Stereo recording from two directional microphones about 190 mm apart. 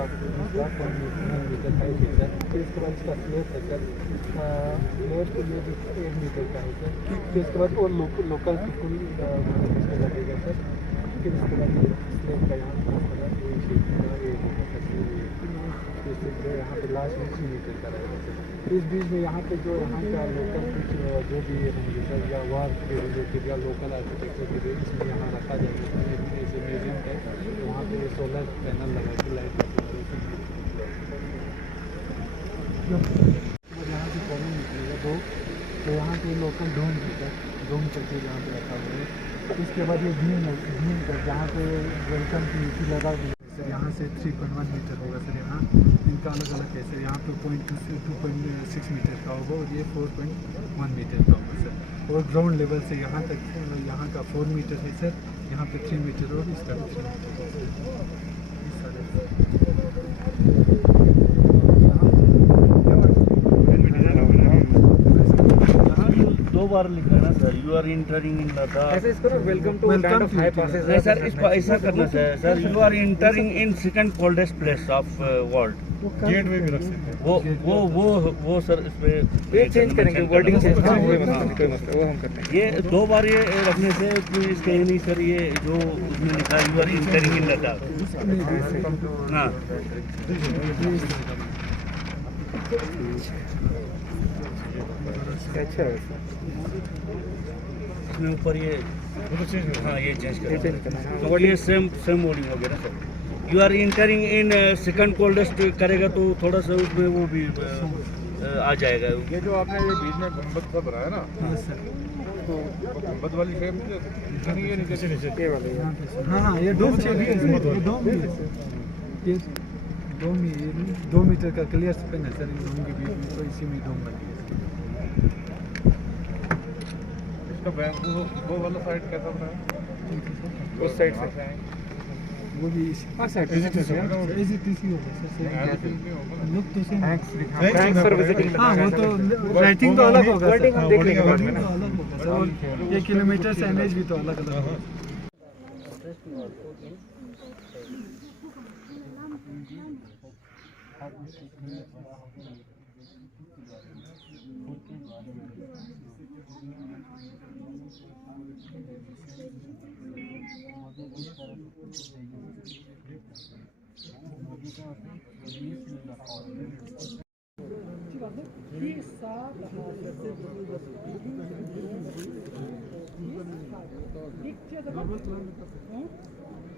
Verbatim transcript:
काही सर त्यसको बाद इसका स्लोप है सर स्लोप के लिए एक मीटर का है सर फिर इसके बाद और लोकल स्कूल इसमें लगेगा सर फिर इसके बाद स्लेब का यहाँ यहाँ पे लास्ट में छः मीटर का रहेगा सर। इस बीच में यहाँ पे जो यहाँ का लोकल कुछ जो भी होंगे सर या वार के रिलेटेड या लोकल आर्किटेक्चर के लिए इसमें यहाँ रखा जाएगा जैसे म्यूजियम है तो वहाँ पे सोलर पैनल लगा के लाइट यहाँ से कॉमन निकलेगा दो तो यहाँ पे लोकल डोम है डोम करके यहाँ पे रखा हुआ है। इसके बाद ये भीम भीम कर जहाँ पे वेलकम की नीति लगा हुई सर यहाँ से थ्री पॉइंट वन मीटर होगा सर। यहाँ इनका अलग अलग है सर यहाँ पे point two two point six metre का होगा और ये फोर पॉइंट वन मीटर का होगा सर। और ग्राउंड लेवल से यहाँ तक यहाँ का फोर मीटर है सर यहाँ पे थ्री मीटर और इसका भी थ्री मीटर दो बार लिखा है ना सर यू आर इंटरिंग इन लद्दाख ऐसे इसको welcome to land of high passes नहीं सर इसको ऐसा करना चाहिए sir you are entering in second coldest place of world gate में भी रख सकते हैं वो वो वो वो सर इसमें ये चेंज करेंगे वर्डिंग चेंज करेंगे वो हम करते हैं। ये दो बार ये रखने से इसके नहीं सर ये जो उसमें लिखा है यू आर इंटरिंग इन लद्दाख हां अच्छा है इसमें ऊपर ये हाँ ये चेंज करना और ये सेम सेम वर्डिंग वगैरह sir you are entering in second coldest करेगा तो थोड़ा सा उसमें वो भी आ जाएगा। ये जो आपने ये बीच में गुंबद का बनाया ना हाँ सर तो गुंबद वाली फ्रेम नहीं ये नीचे नीचे ये वाले हाँ हाँ ये डोम से भी है डोम भी है सर ये दो दो मीटर का क्लियर स्पेन है सर इन दोनों के बीच में तो इसी में डोम बनी है। इसका बैक वो वो वाला साइड कैसा बना है उस साइड से वो भी इस साइड से इजी टीसी होगा सर लुक तो सेम थैंक्स फॉर विजिटिंग हां वो तो राइटिंग तो अलग होगा सर हम देख लेंगे वर्डिंग तो अलग होगा सर और ये किलोमीटर से एमएच भी तो अलग अलग होगा।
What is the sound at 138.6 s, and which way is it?
Speech, 50° left (ahead or behind).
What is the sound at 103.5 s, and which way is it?
Speech, 60° left (ahead or behind).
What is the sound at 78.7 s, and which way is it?
A man's voice, 55° left (ahead or behind).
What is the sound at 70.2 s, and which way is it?
A man's voice, 60° left (ahead or behind).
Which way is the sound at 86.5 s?
55° left (ahead or behind).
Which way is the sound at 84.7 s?
55° left (ahead or behind).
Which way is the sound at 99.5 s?
60° left (ahead or behind).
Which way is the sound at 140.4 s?
65° left (ahead or behind).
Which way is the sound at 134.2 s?
45° left (ahead or behind).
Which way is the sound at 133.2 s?
60° left (ahead or behind).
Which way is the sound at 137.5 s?
65° left (ahead or behind).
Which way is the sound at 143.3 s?
40° left (ahead or behind).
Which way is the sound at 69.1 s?
65° left (ahead or behind).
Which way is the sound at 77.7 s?
20° left (ahead or behind).